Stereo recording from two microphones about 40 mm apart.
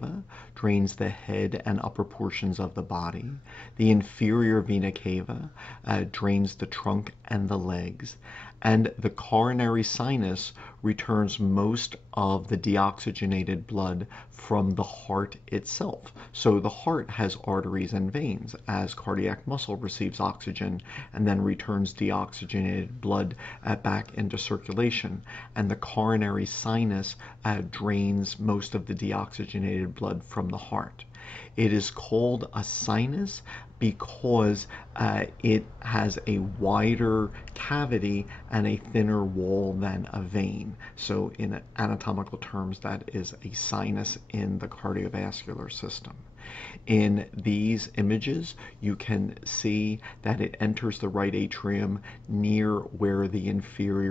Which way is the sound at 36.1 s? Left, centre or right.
Left.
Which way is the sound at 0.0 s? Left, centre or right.
Left.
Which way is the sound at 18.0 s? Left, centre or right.
Left.